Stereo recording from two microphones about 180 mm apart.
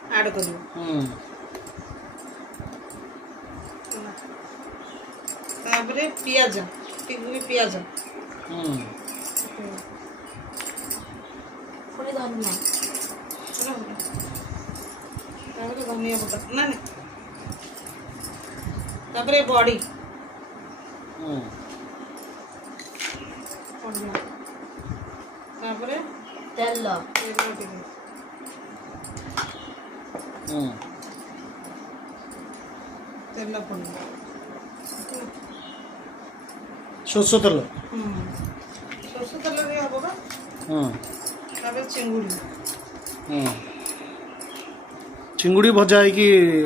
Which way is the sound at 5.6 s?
45° right (ahead or behind).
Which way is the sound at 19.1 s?
40° right (ahead or behind).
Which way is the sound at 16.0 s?
35° right (ahead or behind).